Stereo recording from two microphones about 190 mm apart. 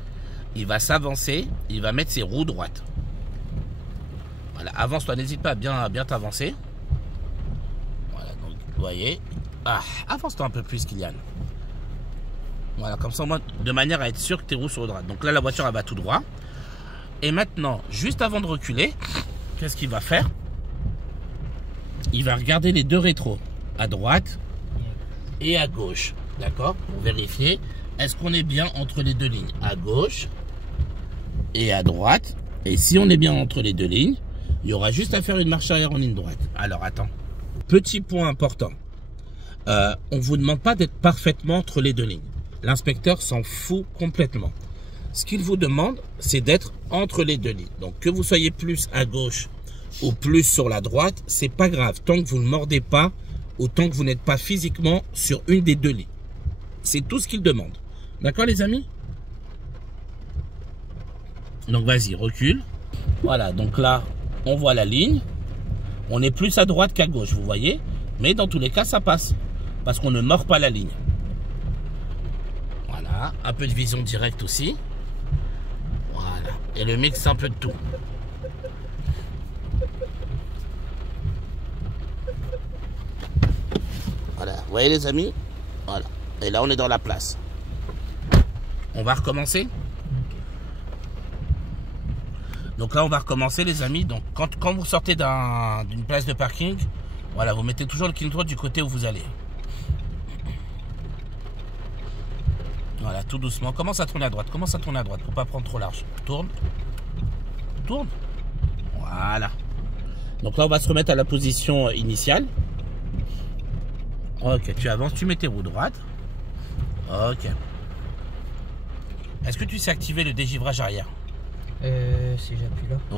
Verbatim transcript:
il va s'avancer, il va mettre ses roues droites. Voilà, avance-toi, n'hésite pas à bien, à bien t'avancer. Voilà, donc vous voyez. Ah, avance-toi un peu plus, Kylian. Voilà, comme ça, de manière à être sûr que tes roues sont droites. Donc là, la voiture, elle va tout droit. Et maintenant, juste avant de reculer, qu'est-ce qu'il va faire? Il va regarder les deux rétros, à droite et à gauche. D'accord? Pour vérifier, est-ce qu'on est bien entre les deux lignes, à gauche et à droite? Et si on est bien entre les deux lignes, il y aura juste à faire une marche arrière en ligne droite. Alors, attends. Petit point important. Euh, on ne vous demande pas d'être parfaitement entre les deux lignes. L'inspecteur s'en fout complètement. Ce qu'il vous demande, c'est d'être entre les deux lignes. Donc, que vous soyez plus à gauche ou plus sur la droite, c'est pas grave. Tant que vous ne mordez pas ou tant que vous n'êtes pas physiquement sur une des deux lignes. C'est tout ce qu'il demande. D'accord, les amis? Donc, vas-y, recule. Voilà, donc là, on voit la ligne. On est plus à droite qu'à gauche, vous voyez? Mais dans tous les cas, ça passe. Parce qu'on ne mord pas la ligne. Voilà, un peu de vision directe aussi. Voilà, et le mix un peu de tout. Voilà, vous voyez les amis? Voilà, et là on est dans la place. On va recommencer. Donc là on va recommencer les amis. Donc quand, quand vous sortez d'un, d'une place de parking, voilà, vous mettez toujours le clignotant du côté où vous allez. Voilà, tout doucement. Commence à tourner à droite. Commence à tourner à droite pour pas prendre trop large. Tourne. Tourne. Voilà. Donc là, on va se remettre à la position initiale. Ok, tu avances. Tu mets tes roues droites. Ok. Est-ce que tu sais activer le dégivrage arrière? Euh, si j'appuie là.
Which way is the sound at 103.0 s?
30° left (ahead or behind).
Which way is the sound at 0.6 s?
5° right (ahead or behind).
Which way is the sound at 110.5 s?
20° right (ahead or behind).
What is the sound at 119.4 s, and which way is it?
Speech, 40° left (ahead or behind).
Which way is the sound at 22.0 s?
25° right (ahead or behind).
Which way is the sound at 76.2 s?
65° left (ahead or behind).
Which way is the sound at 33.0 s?
25° right (ahead or behind).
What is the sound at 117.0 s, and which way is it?
Speech, 15° left (ahead or behind).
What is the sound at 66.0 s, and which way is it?
Speech, 25° right (ahead or behind).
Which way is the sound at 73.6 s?
65° left (ahead or behind).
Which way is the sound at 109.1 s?
15° left (ahead or behind).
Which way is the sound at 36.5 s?
5° right (ahead or behind).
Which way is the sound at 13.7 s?
5° right (ahead or behind).